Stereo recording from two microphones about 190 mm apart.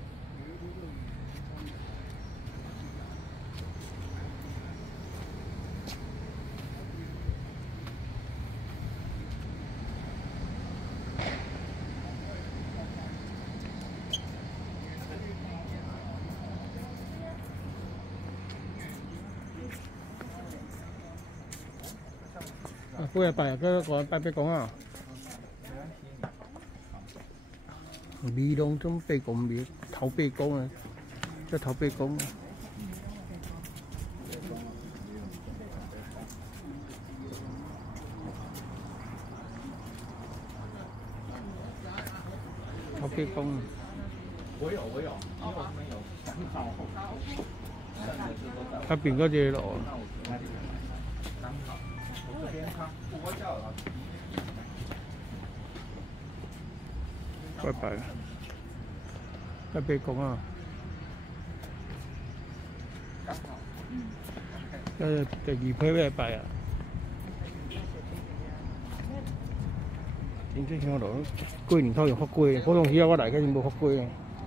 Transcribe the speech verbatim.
啊，不要擺，嗰個擺俾講啊。米當中貝公米，頭貝公啊，即係頭貝公。頭貝公。我有，我有，我們有。嗰邊嗰隻咯。拜拜啦，一俾講啊，誒第二批咩拜啊？真正聽我講，過年頭用福龜，普通時啊我嚟緊冇福龜。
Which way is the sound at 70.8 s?
15° right (ahead or behind).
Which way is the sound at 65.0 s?
15° right (ahead or behind).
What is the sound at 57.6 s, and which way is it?
Speech, 5° right (ahead or behind).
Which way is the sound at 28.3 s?
20° left (ahead or behind).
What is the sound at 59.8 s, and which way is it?
Speech, 5° right (ahead or behind).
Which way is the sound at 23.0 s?
20° left (ahead or behind).